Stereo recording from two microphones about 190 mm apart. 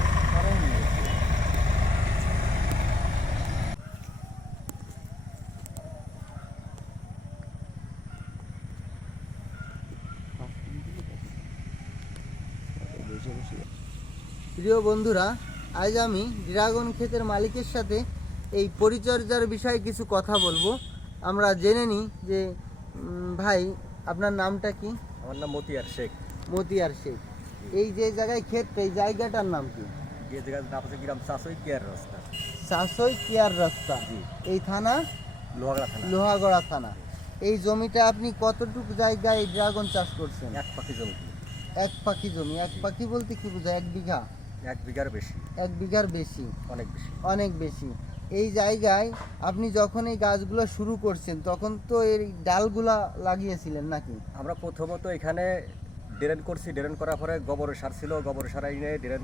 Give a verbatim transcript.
প্রিয় বন্ধুরা, আজ আমি ড্রাগন ক্ষেতের মালিকের সাথে এই পরিচর্যার বিষয়ে কিছু কথা বলবো। আমরা জেনে নিই যে ভাই আপনার নামটা কি? আমার নাম মতিয়ার শেখ। মতিয়ার শেখ, এই যে জায়গায় ক্ষেত, এই জায়গাটার নাম কি? এই জায়গার নাম হচ্ছে গ্রাম সাসই কেয়ার রাস্তা। সাসই কেয়ার রাস্তা, এই থানা লোহাগড়া থানা। লোহাগড়া থানা। এই জমিটা আপনি কতটুকু জায়গায় ড্রাগন চাষ করছেন? এক পাখি জমি। এক পাখি জমি। এক পাখি বলতে কি বোঝায়? এক বিঘা? এক বিঘার বেশি। এক বিঘার বেশি, অনেক বেশি। অনেক বেশি। এই জায়গায় আপনি যখন এই গাছগুলো শুরু করছেন তখন তো এই ডালগুলা লাগিয়েছিলেন নাকি? আমরা প্রথমত এখানে ড্রেন করছি, ড্রেন করার পরে গোবর সার ছিল, গোবর সার এনে ড্রেন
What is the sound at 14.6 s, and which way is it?
Speech, 20° left (ahead or behind).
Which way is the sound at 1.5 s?
80° right.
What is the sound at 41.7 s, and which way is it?
Speech, 20° left (ahead or behind).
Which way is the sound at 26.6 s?
25° left (ahead or behind).